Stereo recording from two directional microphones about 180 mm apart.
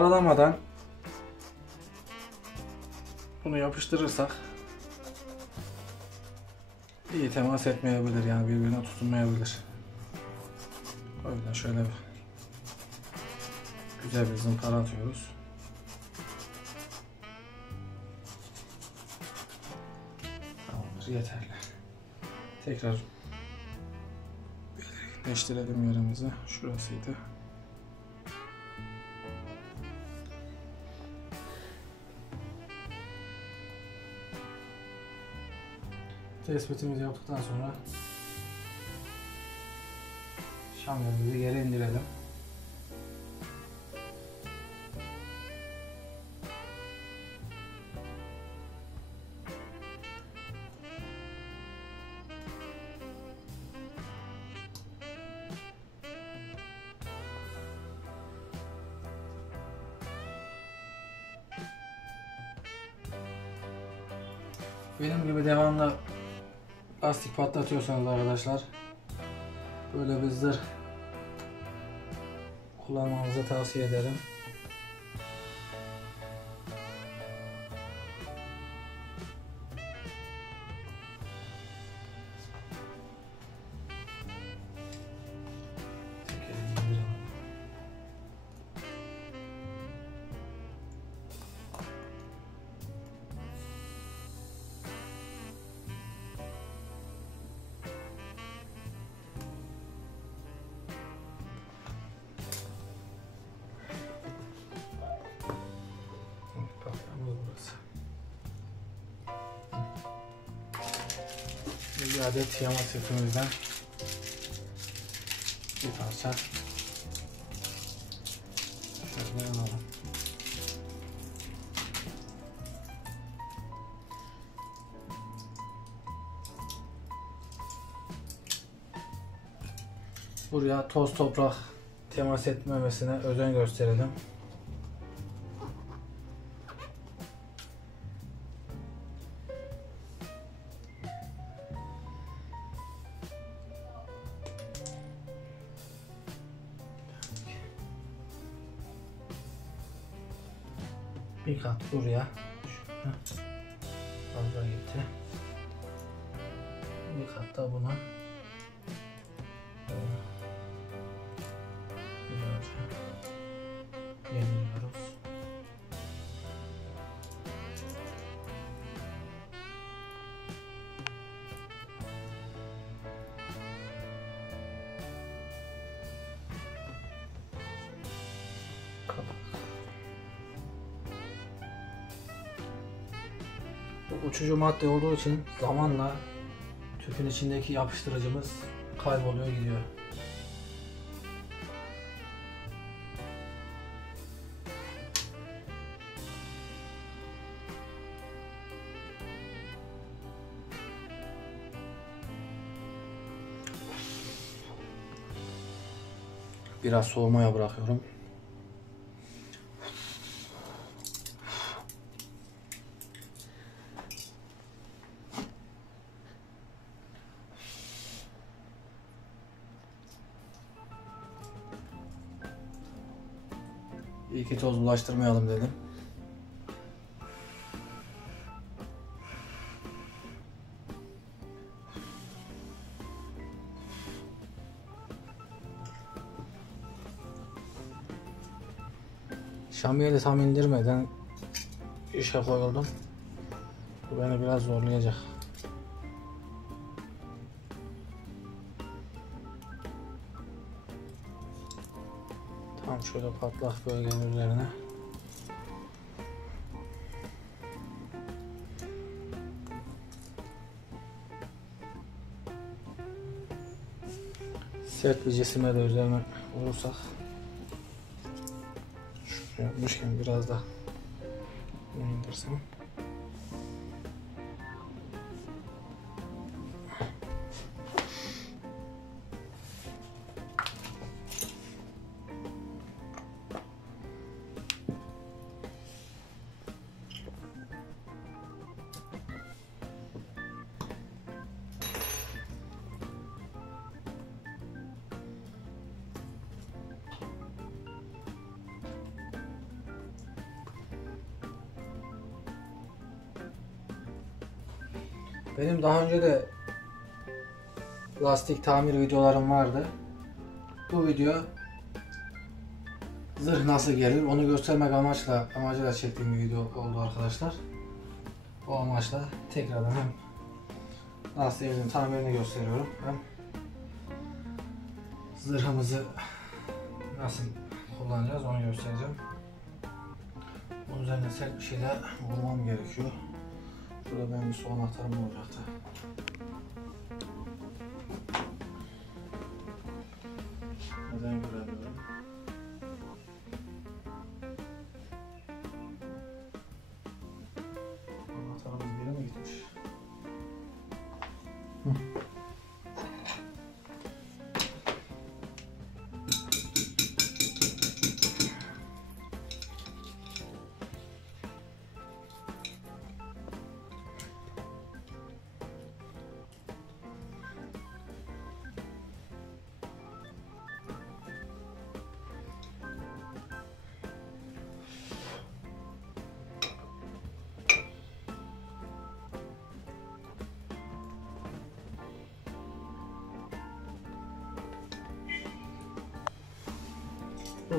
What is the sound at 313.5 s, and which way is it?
Speech, 20° left (ahead or behind).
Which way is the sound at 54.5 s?
Centre (ahead or behind).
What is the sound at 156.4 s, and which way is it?
Music, centre (ahead or behind).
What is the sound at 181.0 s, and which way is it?
Music, centre (ahead or behind).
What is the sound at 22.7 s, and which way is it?
Speech, 10° left (ahead or behind).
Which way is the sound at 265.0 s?
25° left (ahead or behind).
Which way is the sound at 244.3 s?
25° left (ahead or behind).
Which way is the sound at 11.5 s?
Centre (ahead or behind).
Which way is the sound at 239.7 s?
20° left (ahead or behind).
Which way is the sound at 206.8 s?
10° left (ahead or behind).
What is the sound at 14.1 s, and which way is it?
Speech, centre (ahead or behind).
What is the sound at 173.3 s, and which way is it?
Music, centre (ahead or behind).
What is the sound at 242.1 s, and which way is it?
Speech, 25° left (ahead or behind).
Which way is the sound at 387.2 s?
Centre (ahead or behind).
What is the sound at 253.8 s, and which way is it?
Speech, 25° left (ahead or behind).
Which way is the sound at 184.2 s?
5° left (ahead or behind).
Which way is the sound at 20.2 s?
Centre (ahead or behind).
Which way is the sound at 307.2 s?
Centre (ahead or behind).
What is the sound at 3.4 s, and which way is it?
Speech, 5° left (ahead or behind).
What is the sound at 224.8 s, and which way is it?
Speech, 20° left (ahead or behind).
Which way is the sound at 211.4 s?
20° left (ahead or behind).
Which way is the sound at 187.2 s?
5° left (ahead or behind).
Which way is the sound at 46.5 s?
Centre (ahead or behind).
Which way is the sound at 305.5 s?
10° left (ahead or behind).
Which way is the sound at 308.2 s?
15° left (ahead or behind).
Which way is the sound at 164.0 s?
5° right (ahead or behind).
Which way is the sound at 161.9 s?
Centre (ahead or behind).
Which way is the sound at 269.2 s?
20° left (ahead or behind).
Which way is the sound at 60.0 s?
Centre (ahead or behind).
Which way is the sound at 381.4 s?
Centre (ahead or behind).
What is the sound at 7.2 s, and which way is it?
Speech, 5° left (ahead or behind).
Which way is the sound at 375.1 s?
Centre (ahead or behind).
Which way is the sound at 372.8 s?
Centre (ahead or behind).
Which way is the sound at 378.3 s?
Centre (ahead or behind).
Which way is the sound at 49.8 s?
Centre (ahead or behind).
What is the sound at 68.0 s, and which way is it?
Speech, centre (ahead or behind).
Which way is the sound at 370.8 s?
Centre (ahead or behind).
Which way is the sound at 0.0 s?
10° left (ahead or behind).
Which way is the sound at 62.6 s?
Centre (ahead or behind).